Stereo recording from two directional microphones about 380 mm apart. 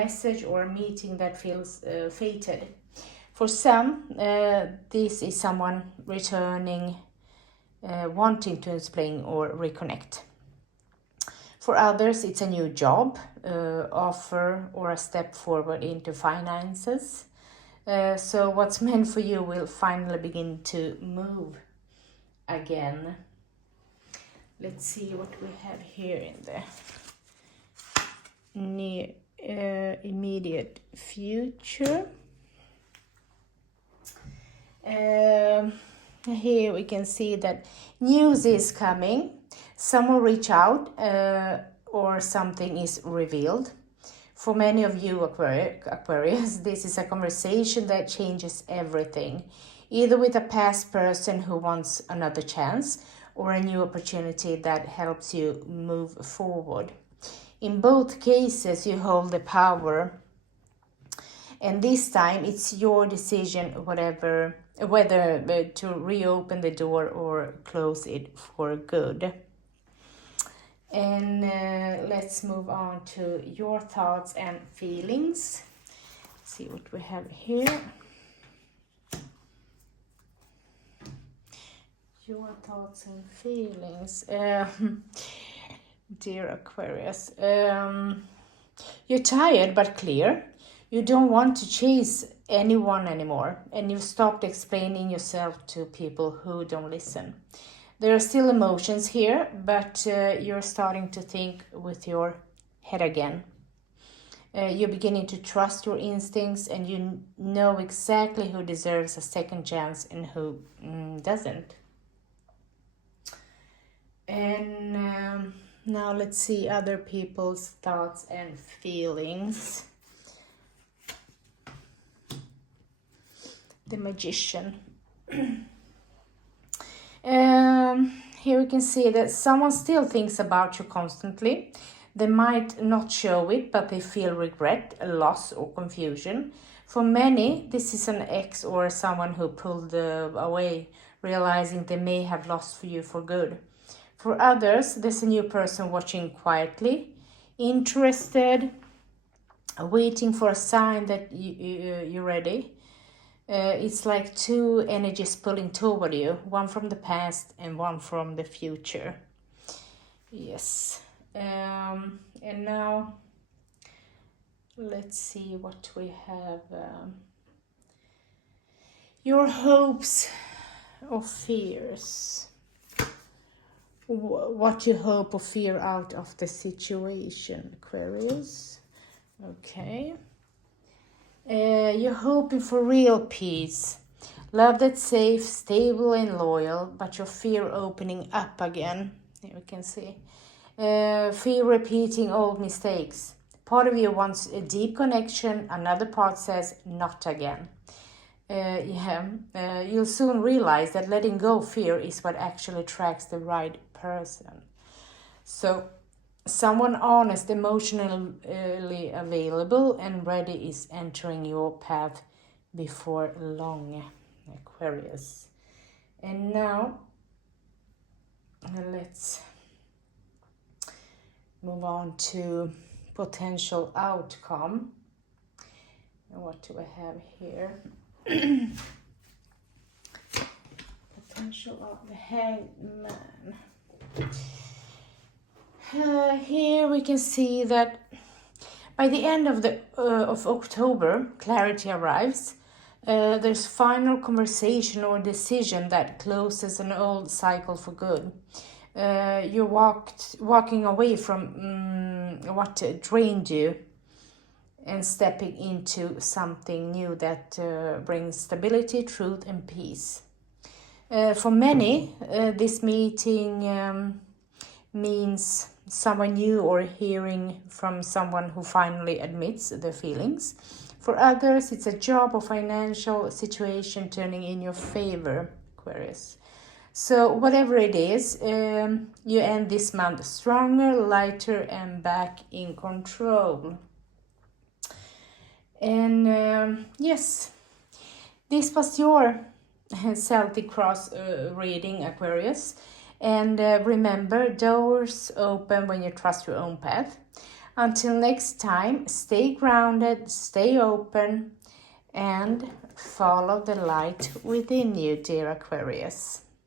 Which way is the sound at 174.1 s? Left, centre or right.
Centre.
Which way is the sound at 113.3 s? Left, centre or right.
Right.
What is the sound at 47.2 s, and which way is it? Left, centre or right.
A woman's voice, centre.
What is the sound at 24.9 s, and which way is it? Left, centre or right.
Speech, right.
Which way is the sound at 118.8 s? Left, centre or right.
Centre.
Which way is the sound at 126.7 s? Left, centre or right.
Centre.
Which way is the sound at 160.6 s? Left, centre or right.
Centre.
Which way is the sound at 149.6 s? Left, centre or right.
Centre.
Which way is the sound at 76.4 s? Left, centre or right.
Centre.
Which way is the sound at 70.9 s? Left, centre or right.
Centre.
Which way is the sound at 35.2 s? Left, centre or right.
Centre.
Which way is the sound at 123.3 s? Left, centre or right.
Centre.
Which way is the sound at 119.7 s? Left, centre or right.
Centre.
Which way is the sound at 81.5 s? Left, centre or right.
Centre.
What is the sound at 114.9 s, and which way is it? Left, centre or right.
A woman's voice, centre.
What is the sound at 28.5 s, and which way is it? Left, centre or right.
Speech, centre.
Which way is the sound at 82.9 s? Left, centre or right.
Centre.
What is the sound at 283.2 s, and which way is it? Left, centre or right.
Speech, centre.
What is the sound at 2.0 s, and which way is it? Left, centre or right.
A woman's voice, right.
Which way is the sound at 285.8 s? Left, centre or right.
Centre.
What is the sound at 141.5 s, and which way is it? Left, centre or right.
Speech, centre.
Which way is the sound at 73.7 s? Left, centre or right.
Centre.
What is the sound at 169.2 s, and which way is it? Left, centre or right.
Speech, centre.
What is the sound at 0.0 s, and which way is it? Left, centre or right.
A woman's voice, right.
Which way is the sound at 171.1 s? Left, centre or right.
Centre.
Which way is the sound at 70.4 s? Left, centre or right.
Centre.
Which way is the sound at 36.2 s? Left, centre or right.
Centre.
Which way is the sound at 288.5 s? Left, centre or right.
Centre.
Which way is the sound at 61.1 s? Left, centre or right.
Centre.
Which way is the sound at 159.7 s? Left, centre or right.
Centre.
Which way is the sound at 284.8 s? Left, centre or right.
Centre.